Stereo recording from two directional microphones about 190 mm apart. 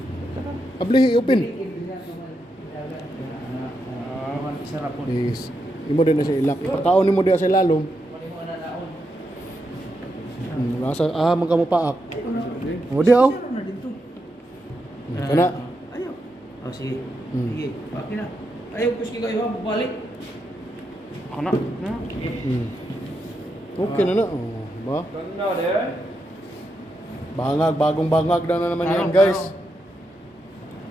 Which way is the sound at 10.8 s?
5° left (ahead or behind).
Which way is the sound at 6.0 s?
30° left (ahead or behind).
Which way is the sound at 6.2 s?
15° left (ahead or behind).